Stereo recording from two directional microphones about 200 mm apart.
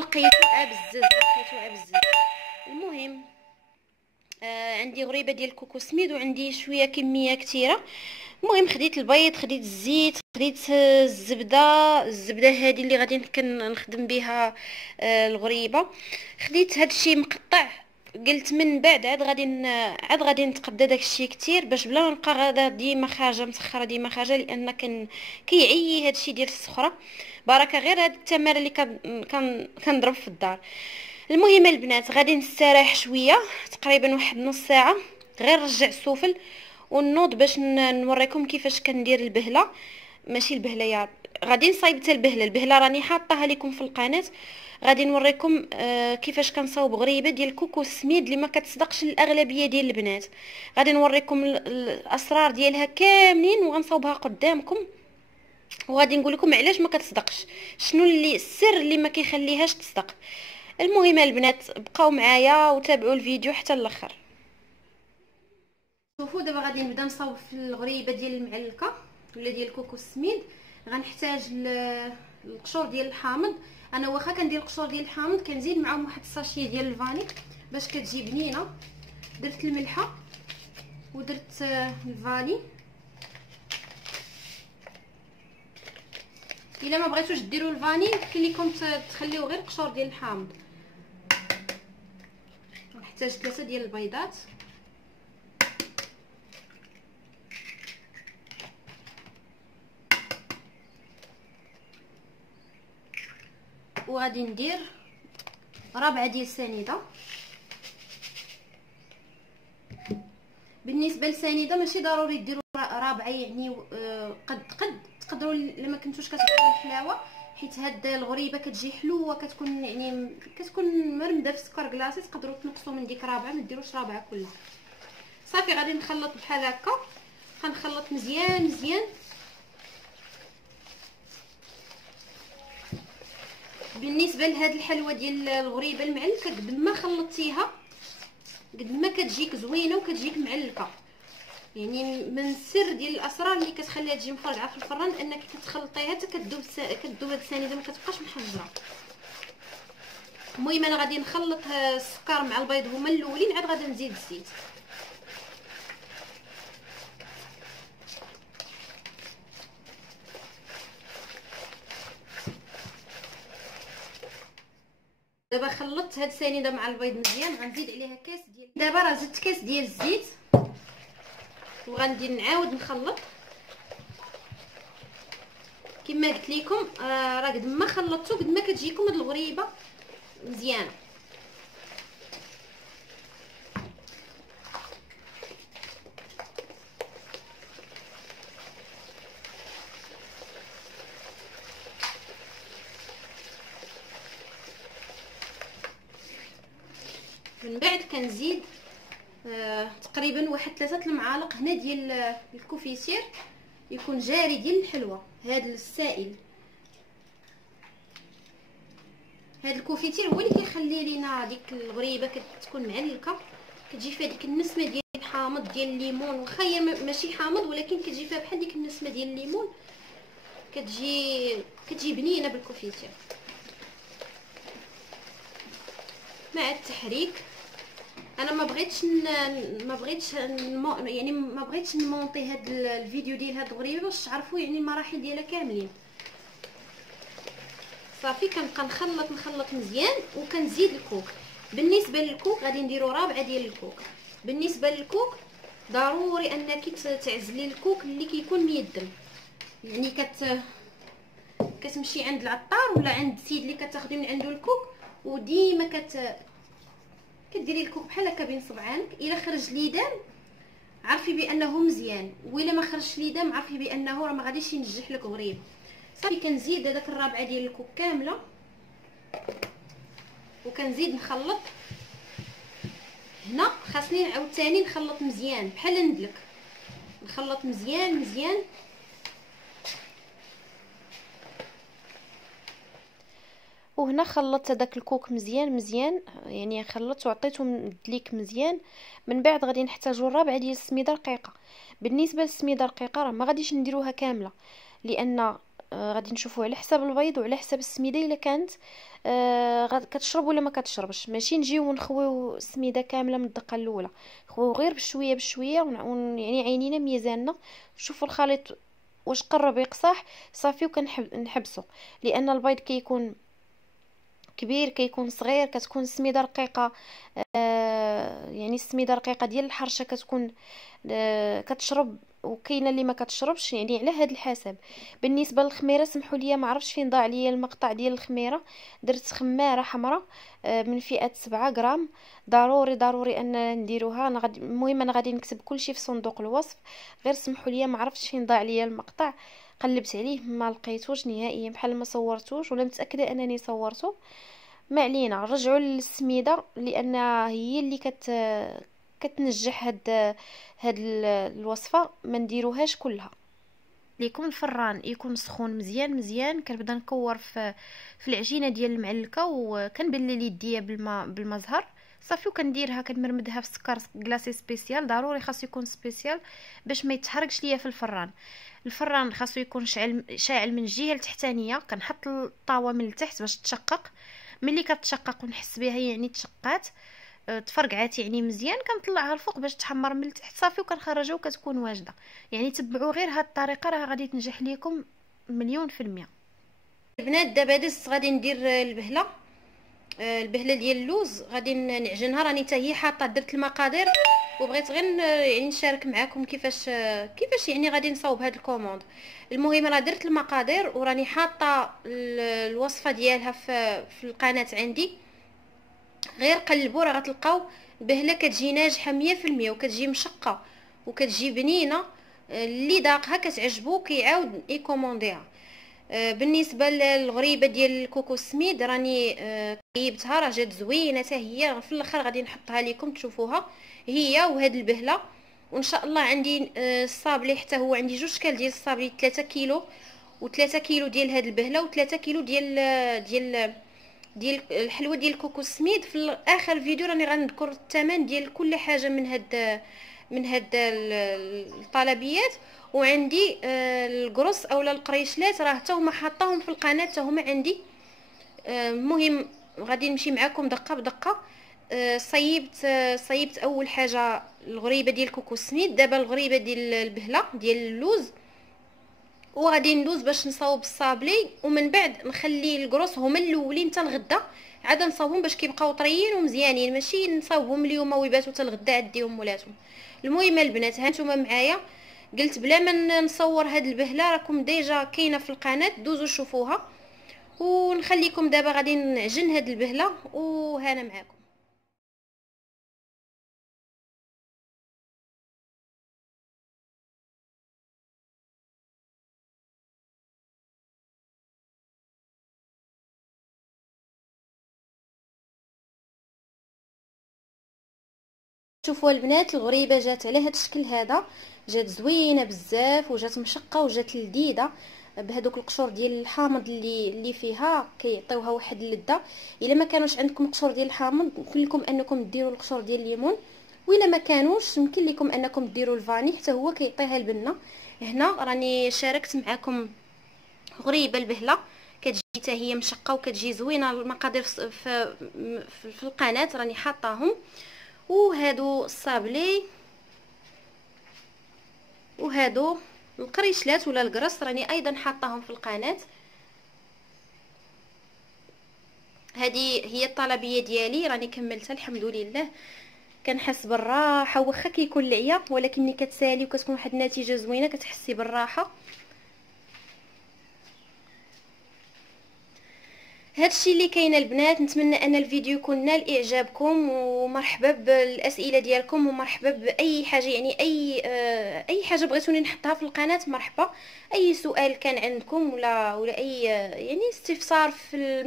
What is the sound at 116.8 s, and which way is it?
A woman's voice, 15° right (ahead or behind).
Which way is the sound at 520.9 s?
Centre (ahead or behind).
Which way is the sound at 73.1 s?
10° right (ahead or behind).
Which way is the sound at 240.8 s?
Centre (ahead or behind).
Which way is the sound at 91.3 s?
15° right (ahead or behind).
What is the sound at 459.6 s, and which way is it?
Speech, centre (ahead or behind).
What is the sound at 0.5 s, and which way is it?
Speech, 10° right (ahead or behind).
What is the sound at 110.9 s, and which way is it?
A woman's voice, 15° right (ahead or behind).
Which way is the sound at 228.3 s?
Centre (ahead or behind).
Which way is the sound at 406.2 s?
Centre (ahead or behind).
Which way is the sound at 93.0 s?
10° right (ahead or behind).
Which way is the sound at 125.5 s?
10° right (ahead or behind).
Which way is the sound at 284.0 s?
5° left (ahead or behind).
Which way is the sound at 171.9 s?
5° right (ahead or behind).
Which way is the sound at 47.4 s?
Centre (ahead or behind).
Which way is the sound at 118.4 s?
15° right (ahead or behind).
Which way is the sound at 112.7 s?
15° right (ahead or behind).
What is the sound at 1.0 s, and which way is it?
Speech, 50° right (ahead or behind).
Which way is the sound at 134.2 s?
5° right (ahead or behind).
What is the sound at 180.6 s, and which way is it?
Speech, centre (ahead or behind).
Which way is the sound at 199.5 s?
20° right (ahead or behind).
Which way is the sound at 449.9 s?
5° right (ahead or behind).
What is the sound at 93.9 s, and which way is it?
A woman's voice, 5° right (ahead or behind).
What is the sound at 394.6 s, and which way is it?
A woman's voice, centre (ahead or behind).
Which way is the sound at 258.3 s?
10° right (ahead or behind).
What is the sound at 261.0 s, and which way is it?
A woman's voice, 10° right (ahead or behind).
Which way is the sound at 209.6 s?
15° right (ahead or behind).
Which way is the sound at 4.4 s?
5° right (ahead or behind).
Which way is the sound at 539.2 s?
Centre (ahead or behind).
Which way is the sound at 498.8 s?
15° left (ahead or behind).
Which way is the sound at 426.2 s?
Centre (ahead or behind).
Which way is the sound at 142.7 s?
Centre (ahead or behind).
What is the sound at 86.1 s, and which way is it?
A woman's voice, 10° right (ahead or behind).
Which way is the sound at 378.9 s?
5° left (ahead or behind).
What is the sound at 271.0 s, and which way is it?
A woman's voice, 5° right (ahead or behind).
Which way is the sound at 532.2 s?
Centre (ahead or behind).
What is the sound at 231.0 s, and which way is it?
A woman's voice, 10° right (ahead or behind).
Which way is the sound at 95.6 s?
10° right (ahead or behind).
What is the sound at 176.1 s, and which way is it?
Speech, centre (ahead or behind).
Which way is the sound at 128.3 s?
5° right (ahead or behind).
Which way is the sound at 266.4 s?
20° right (ahead or behind).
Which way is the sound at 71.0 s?
10° right (ahead or behind).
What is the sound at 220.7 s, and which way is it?
Speech, centre (ahead or behind).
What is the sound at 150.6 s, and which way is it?
A woman's voice, centre (ahead or behind).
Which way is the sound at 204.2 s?
15° right (ahead or behind).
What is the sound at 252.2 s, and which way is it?
Speech, 5° right (ahead or behind).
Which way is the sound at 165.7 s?
5° right (ahead or behind).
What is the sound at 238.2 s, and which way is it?
A woman's voice, centre (ahead or behind).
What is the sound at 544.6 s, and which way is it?
Speech, 10° left (ahead or behind).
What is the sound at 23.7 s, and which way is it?
A woman's voice, centre (ahead or behind).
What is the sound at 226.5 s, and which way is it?
Speech, centre (ahead or behind).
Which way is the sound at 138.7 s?
Centre (ahead or behind).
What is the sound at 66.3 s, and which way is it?
A woman's voice, 10° right (ahead or behind).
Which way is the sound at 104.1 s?
10° right (ahead or behind).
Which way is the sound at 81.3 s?
15° right (ahead or behind).